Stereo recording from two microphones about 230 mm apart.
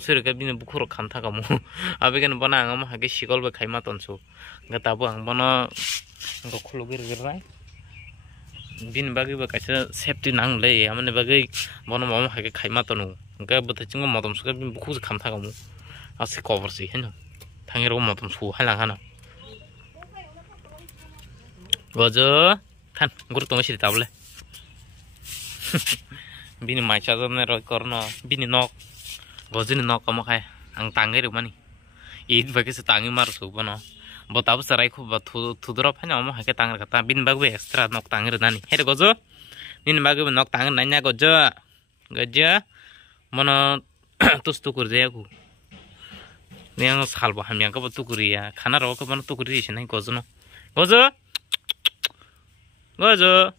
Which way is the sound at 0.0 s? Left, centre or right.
Centre.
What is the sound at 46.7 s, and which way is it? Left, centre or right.
Speech, centre.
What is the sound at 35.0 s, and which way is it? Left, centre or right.
Speech, left.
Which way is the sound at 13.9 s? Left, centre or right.
Left.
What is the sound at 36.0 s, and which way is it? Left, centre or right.
Speech, left.